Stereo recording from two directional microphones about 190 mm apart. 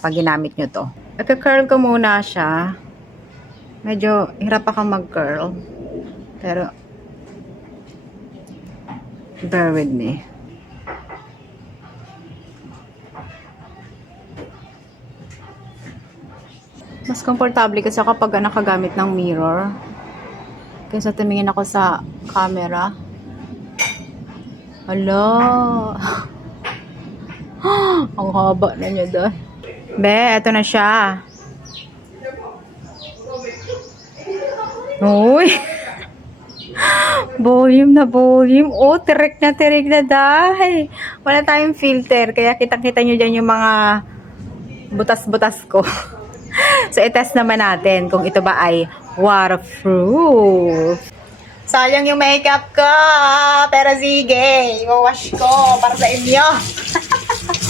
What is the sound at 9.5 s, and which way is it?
Speech, 10° right (ahead or behind).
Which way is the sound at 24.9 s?
20° right (ahead or behind).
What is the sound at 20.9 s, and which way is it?
A woman's voice, 20° right (ahead or behind).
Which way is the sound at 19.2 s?
15° right (ahead or behind).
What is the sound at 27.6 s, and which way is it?
A woman's voice, 25° right (ahead or behind).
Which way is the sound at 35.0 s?
5° right (ahead or behind).